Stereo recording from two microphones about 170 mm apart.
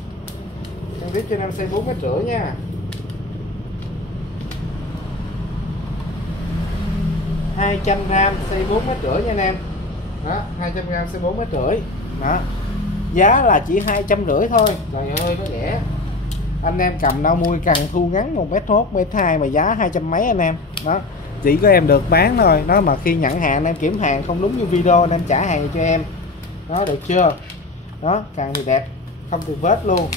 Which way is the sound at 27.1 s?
45° left (ahead or behind).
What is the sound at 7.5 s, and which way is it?
Speech, 45° left (ahead or behind).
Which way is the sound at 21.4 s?
60° left (ahead or behind).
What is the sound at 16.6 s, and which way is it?
Speech, 55° left (ahead or behind).